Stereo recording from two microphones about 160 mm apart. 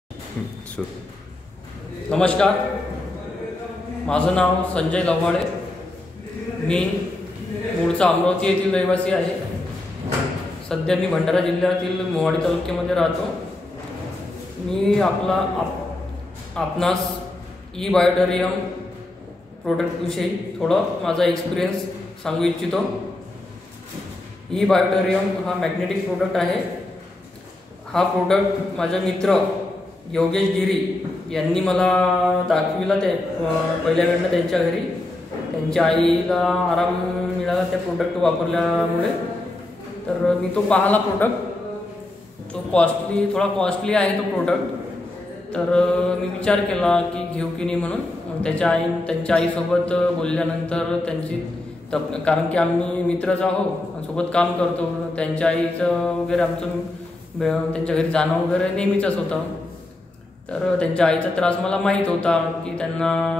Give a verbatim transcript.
नमस्कार, माझं नाव संजय लवाडे. मी मूळचा अमरावती येथील रहिवासी आहे. सध्या मी भंडारा जिल्ह्यातील मोवाडी तालुक्यामध्ये राहतो. मी आपला आप आपणास ई बायोटेरियम प्रोडक्टविषयी थोडं माझा एक्सपिरियन्स सांगू इच्छितो. ई बायोटेरियम हा मॅग्नेटिक प्रोडक्ट आहे. हा प्रोडक्ट माझा मित्र योगेश गिरी यांनी मला दाखविला. ते पहिल्याकडनं त्यांच्या घरी त्यांच्या आईला आराम मिळाला त्या प्रोडक्ट वापरल्यामुळे. तर मी तो पाहिला प्रोडक्ट. तो कॉस्टली थोडा कॉस्टली आहे तो प्रोडक्ट. तर मी विचार केला की घेऊ की नाही म्हणून. मग त्याच्या आई त्यांच्या आईसोबत बोलल्यानंतर त्यांची तप कारण की आम्ही मित्रच आहो, सोबत काम करतो. त्यांच्या आईचं वगैरे आमचं त्यांच्या घरी जाणं वगैरे नेहमीचंच होतं. तर त्यांच्या आईचा त्रास मला माहीत होता की त्यांना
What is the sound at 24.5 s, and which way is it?
A man's voice, 5° left (ahead or behind).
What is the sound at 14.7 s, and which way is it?
A man's voice, 5° left (ahead or behind).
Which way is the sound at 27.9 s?
5° left (ahead or behind).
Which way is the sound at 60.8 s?
5° left (ahead or behind).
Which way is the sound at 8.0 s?
5° left (ahead or behind).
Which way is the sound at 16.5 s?
5° left (ahead or behind).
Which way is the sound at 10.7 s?
5° left (ahead or behind).